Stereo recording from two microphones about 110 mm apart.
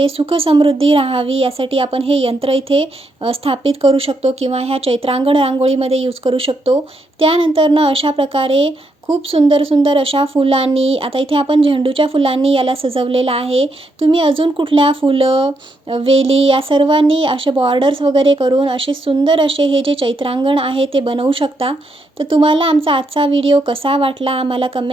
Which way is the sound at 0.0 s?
60° right (ahead or behind).